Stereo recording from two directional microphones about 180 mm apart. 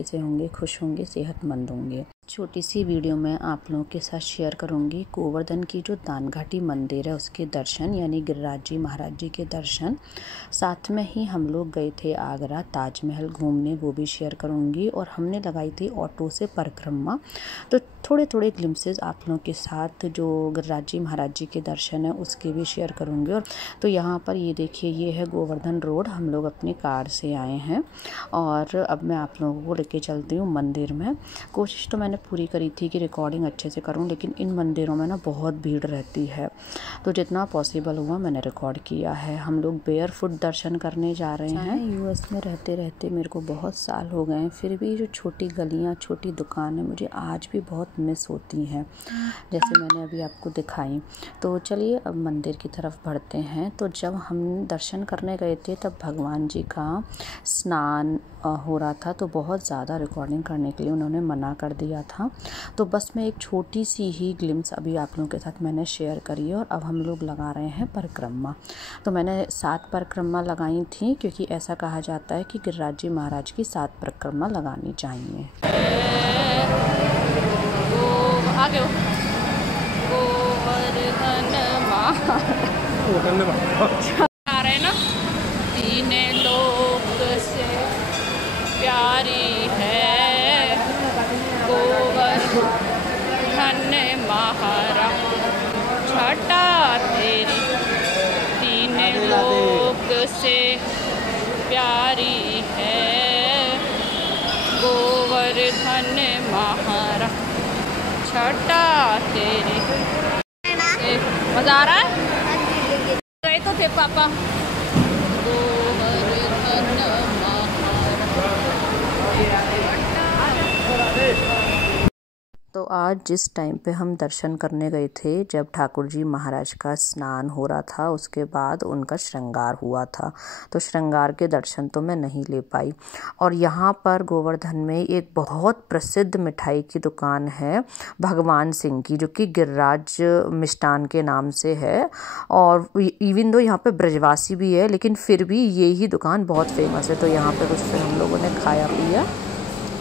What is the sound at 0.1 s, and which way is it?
Speech, 15° left (ahead or behind).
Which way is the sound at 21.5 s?
15° left (ahead or behind).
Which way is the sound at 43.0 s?
10° left (ahead or behind).